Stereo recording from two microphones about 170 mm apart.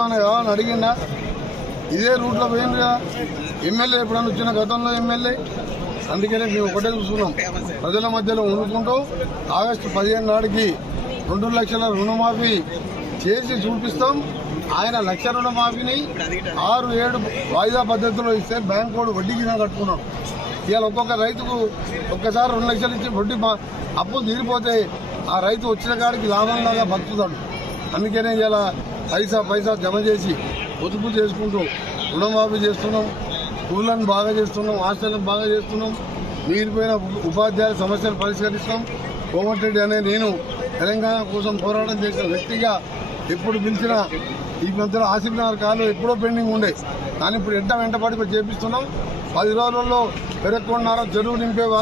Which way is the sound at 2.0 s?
35° right (ahead or behind).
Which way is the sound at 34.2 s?
35° right (ahead or behind).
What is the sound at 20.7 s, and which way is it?
Speech, 30° right (ahead or behind).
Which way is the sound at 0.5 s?
30° right (ahead or behind).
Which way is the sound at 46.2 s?
35° right (ahead or behind).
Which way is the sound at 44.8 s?
15° right (ahead or behind).